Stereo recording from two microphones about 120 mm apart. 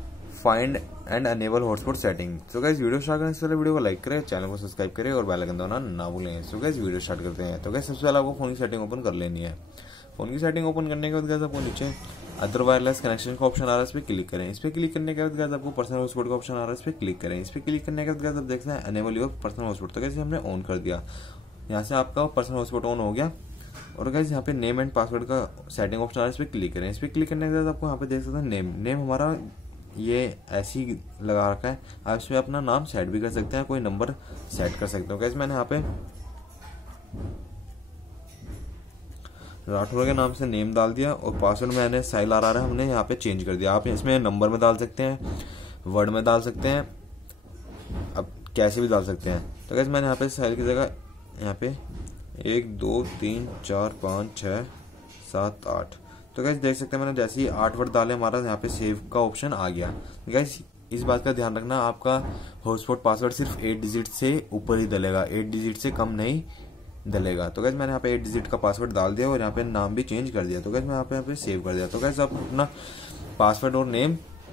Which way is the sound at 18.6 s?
50° left (ahead or behind).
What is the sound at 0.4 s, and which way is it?
Speech, 25° left (ahead or behind).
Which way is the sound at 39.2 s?
55° left (ahead or behind).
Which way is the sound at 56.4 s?
50° left (ahead or behind).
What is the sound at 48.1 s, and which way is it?
Speech, 45° left (ahead or behind).